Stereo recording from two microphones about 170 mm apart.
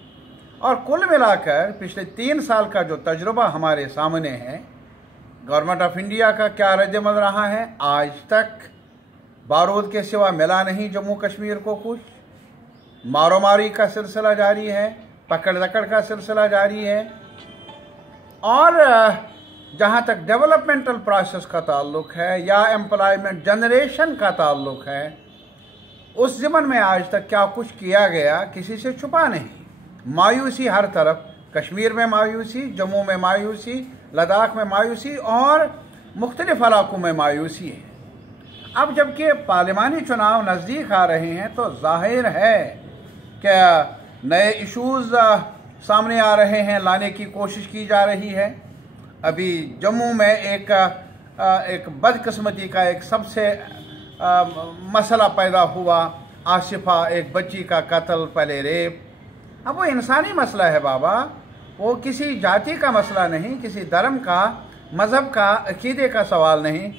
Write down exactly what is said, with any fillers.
और कुल मिलाकर पिछले तीन साल का जो तजुर्बा हमारे सामने है, गवर्नमेंट ऑफ इंडिया का क्या रद्दमल रहा है, आज तक बारूद के सिवा मिला नहीं जम्मू कश्मीर को कुछ। मारोमारी का सिलसिला जारी है, पकड़ दकड़ का सिलसिला जारी है, और जहाँ तक डेवलपमेंटल प्रोसेस का ताल्लुक है या एम्प्लॉयमेंट जनरेशन का ताल्लुक है, उस ज़िमन में आज तक क्या कुछ किया गया किसी से छुपा नहीं। मायूसी हर तरफ, कश्मीर में मायूसी, जम्मू में मायूसी, लद्दाख में मायूसी और मुख्तलिफ इलाकों में मायूसी है। अब जबकि पार्लिमानी चुनाव नज़दीक आ रहे हैं तो जाहिर है कि नए इशूज़ सामने आ रहे हैं, लाने की कोशिश की जा रही है। अभी जम्मू में एक एक बदकिस्मती का एक सबसे आ, मसला पैदा हुआ, आसिफा एक बच्ची का कत्ल, पहले रेप। अब वो इंसानी मसला है बाबा, वो किसी जाति का मसला नहीं, किसी धर्म का, मज़हब का, अकीदे का सवाल नहीं।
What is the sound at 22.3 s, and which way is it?
A man's voice, 10° right (ahead or behind).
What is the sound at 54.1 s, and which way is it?
Mantra, 10° right (ahead or behind).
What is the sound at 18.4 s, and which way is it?
Speech, 10° right (ahead or behind).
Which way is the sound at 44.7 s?
15° right (ahead or behind).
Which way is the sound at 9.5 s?
15° right (ahead or behind).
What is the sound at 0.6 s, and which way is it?
Speech, 15° right (ahead or behind).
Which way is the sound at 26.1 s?
10° right (ahead or behind).